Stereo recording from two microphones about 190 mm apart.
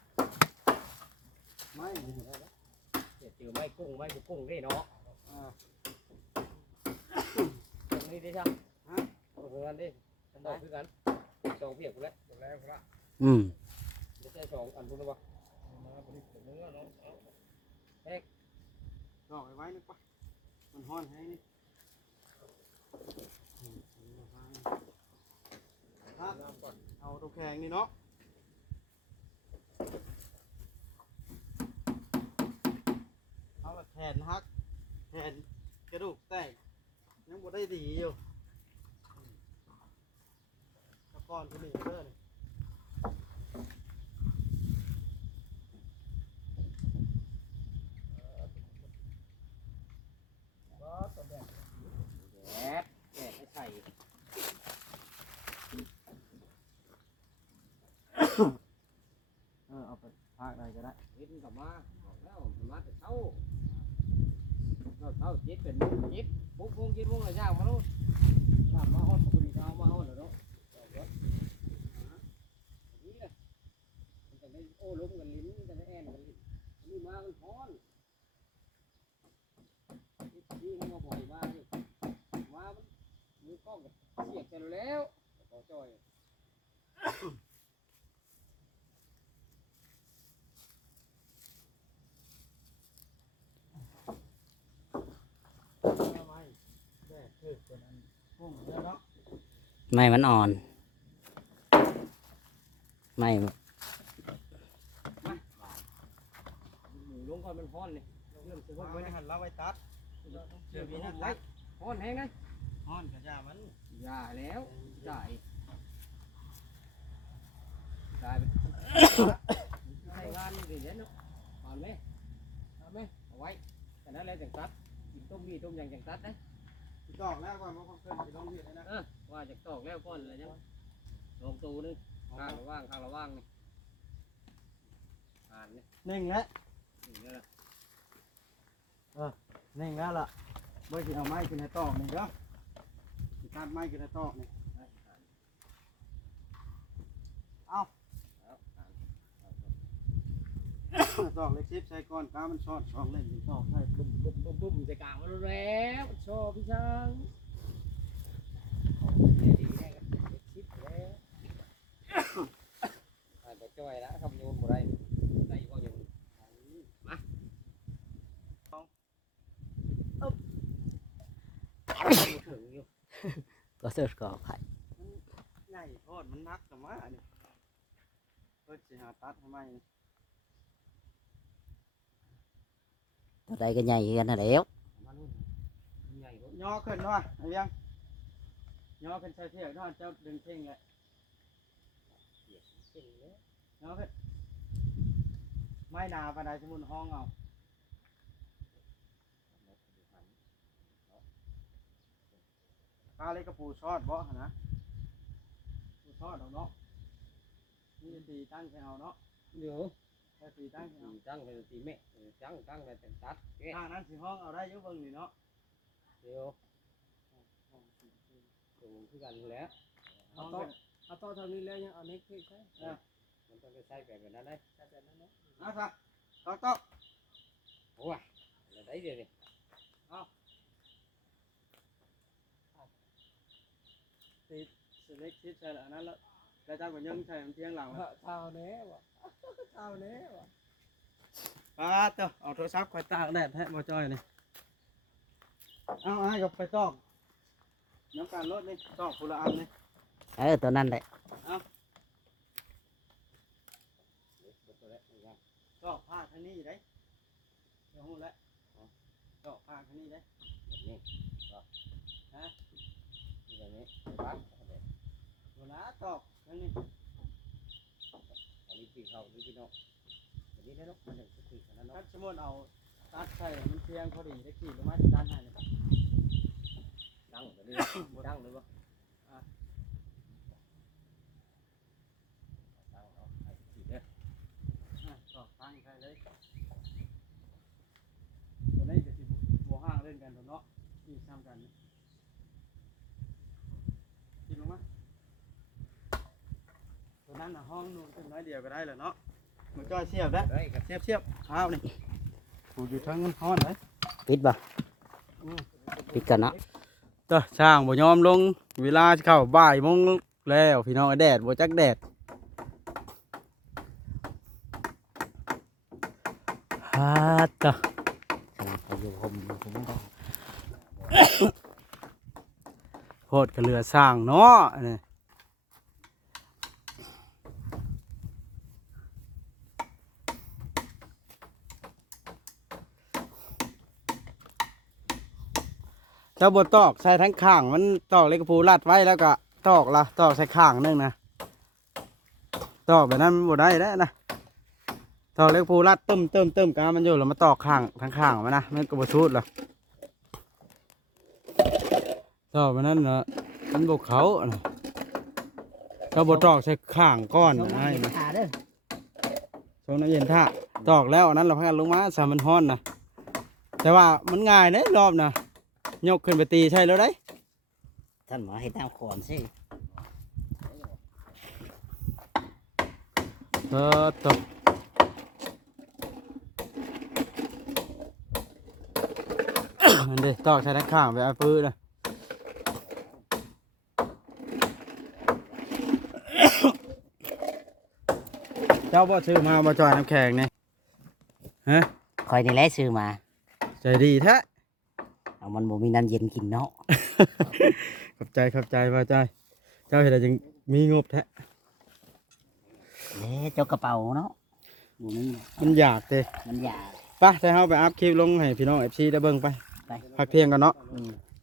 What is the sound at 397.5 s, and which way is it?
Speech, 45° right (ahead or behind).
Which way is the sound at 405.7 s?
35° right (ahead or behind).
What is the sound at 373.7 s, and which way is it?
Chop, 20° right (ahead or behind).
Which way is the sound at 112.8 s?
40° left (ahead or behind).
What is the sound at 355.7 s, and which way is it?
Bird, 50° right (ahead or behind).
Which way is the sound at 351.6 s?
35° right (ahead or behind).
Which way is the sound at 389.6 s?
20° right (ahead or behind).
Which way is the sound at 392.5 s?
5° left (ahead or behind).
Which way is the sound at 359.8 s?
45° right (ahead or behind).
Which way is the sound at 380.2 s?
25° right (ahead or behind).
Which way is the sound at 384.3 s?
50° right (ahead or behind).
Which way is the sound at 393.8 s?
50° right (ahead or behind).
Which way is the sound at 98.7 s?
35° left (ahead or behind).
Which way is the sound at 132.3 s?
15° left (ahead or behind).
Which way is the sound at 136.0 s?
20° left (ahead or behind).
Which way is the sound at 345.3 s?
20° right (ahead or behind).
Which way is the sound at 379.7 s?
25° right (ahead or behind).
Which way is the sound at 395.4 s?
10° left (ahead or behind).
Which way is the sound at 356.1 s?
30° right (ahead or behind).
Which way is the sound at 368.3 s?
40° left (ahead or behind).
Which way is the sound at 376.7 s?
45° right (ahead or behind).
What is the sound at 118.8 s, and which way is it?
Cough, 30° left (ahead or behind).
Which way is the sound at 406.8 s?
25° right (ahead or behind).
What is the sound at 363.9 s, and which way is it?
Speech, 30° right (ahead or behind).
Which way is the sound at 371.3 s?
40° right (ahead or behind).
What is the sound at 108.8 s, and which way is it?
Speech, 40° left (ahead or behind).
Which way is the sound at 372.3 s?
Centre (ahead or behind).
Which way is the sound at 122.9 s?
25° left (ahead or behind).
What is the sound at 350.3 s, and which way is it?
Clip-clop, 5° right (ahead or behind).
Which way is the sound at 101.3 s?
10° left (ahead or behind).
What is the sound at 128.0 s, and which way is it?
Speech, 25° left (ahead or behind).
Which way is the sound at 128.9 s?
10° left (ahead or behind).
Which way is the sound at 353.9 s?
30° right (ahead or behind).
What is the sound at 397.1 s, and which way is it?
Speech, 25° right (ahead or behind).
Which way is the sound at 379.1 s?
45° right (ahead or behind).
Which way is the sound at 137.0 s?
35° left (ahead or behind).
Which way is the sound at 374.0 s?
20° right (ahead or behind).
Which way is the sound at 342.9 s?
20° right (ahead or behind).